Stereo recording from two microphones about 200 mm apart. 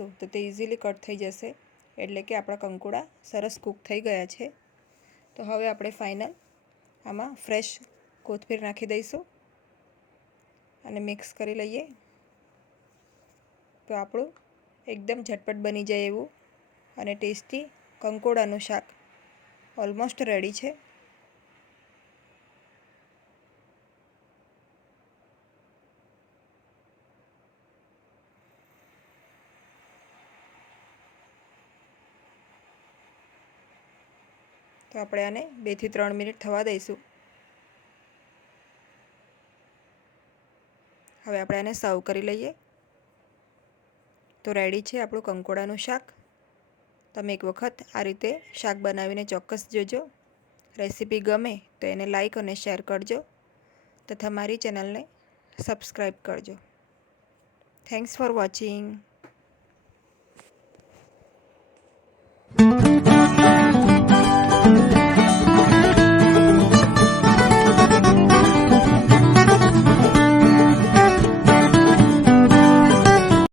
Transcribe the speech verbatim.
તો તે easily cut થઈ જશે, એટલે કે આપણા કંકોડા સરસ કૂક થઈ ગયા છે. તો હવે આપણે ફાઇનલ આમાં ફ્રેશ કોથમીર નાખી દઈશું અને મિક્સ કરી લઈએ. તો આપણું એકદમ ઝટપટ બની જાય એવું અને ટેસ્ટી કંકોડાનું શાક ઓલમોસ્ટ રેડી છે. તો આપણે આને બેથી ત્રણ મિનિટ થવા દઈશું. હવે આપણે આને સર્વ કરી લઈએ. તો રેડી છે આપણું કંકોડાનું શાક. તમે એક વખત આ રીતે શાક બનાવીને ચોક્કસ જોજો. રેસીપી ગમે તો એને લાઈક અને શેર કરજો તથા મારી ચેનલને સબસ્ક્રાઈબ કરજો. Thanks for watching.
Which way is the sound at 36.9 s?
35° left (ahead or behind).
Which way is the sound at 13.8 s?
35° left (ahead or behind).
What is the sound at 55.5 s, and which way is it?
A woman's voice, 45° left (ahead or behind).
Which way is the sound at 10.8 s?
35° left (ahead or behind).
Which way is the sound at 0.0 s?
35° left (ahead or behind).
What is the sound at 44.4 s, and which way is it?
A woman's voice, 50° left (ahead or behind).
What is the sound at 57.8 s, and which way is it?
A woman's voice, 50° left (ahead or behind).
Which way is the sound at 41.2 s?
45° left (ahead or behind).